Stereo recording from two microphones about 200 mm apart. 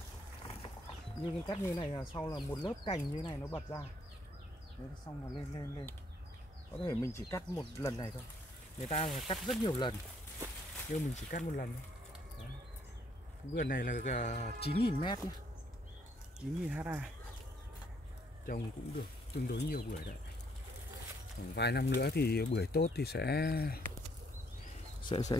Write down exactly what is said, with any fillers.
Như cái cắt như này là sau là một lớp cành như này nó bật ra. Đấy, xong là lên lên lên. Có thể mình chỉ cắt một lần này thôi. Người ta là cắt rất nhiều lần, nhưng mình chỉ cắt một lần thôi. Đấy. Vườn này là chín nghìn mét nhé, chín nghìn ha. Trồng cũng được tương đối nhiều bưởi đấy. Khoảng vài năm nữa thì bưởi tốt thì sẽ sẽ sẽ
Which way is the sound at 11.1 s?
40° left (ahead or behind).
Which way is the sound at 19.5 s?
50° left (ahead or behind).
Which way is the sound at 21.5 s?
55° left (ahead or behind).